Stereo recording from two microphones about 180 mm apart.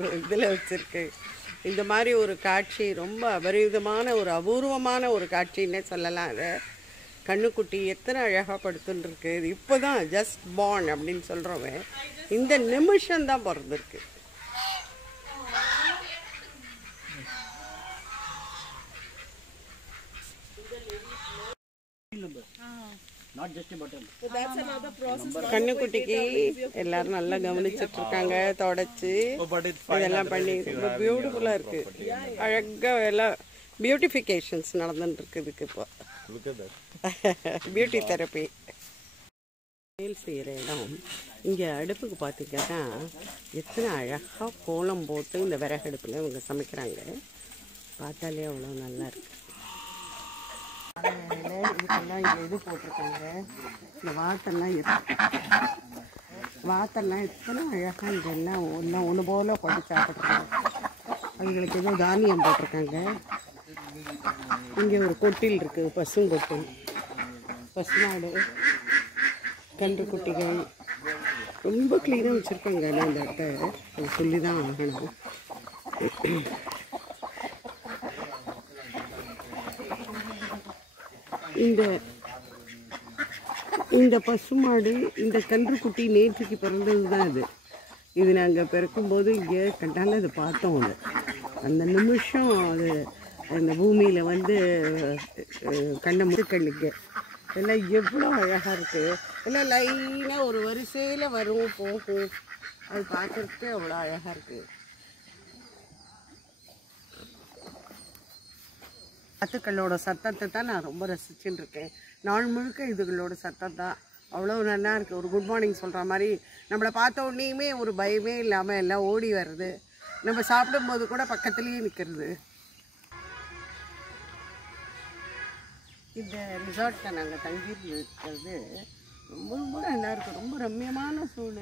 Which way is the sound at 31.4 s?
5° left (ahead or behind).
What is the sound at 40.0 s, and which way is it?
Speech, 5° left (ahead or behind).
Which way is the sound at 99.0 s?
40° left (ahead or behind).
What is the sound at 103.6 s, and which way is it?
Speech, 25° left (ahead or behind).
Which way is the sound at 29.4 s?
20° right (ahead or behind).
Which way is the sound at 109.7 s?
5° right (ahead or behind).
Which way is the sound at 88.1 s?
55° left (ahead or behind).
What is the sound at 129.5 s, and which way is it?
Speech, centre (ahead or behind).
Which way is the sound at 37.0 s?
5° left (ahead or behind).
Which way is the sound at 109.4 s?
Centre (ahead or behind).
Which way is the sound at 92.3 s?
55° left (ahead or behind).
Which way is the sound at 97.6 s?
55° left (ahead or behind).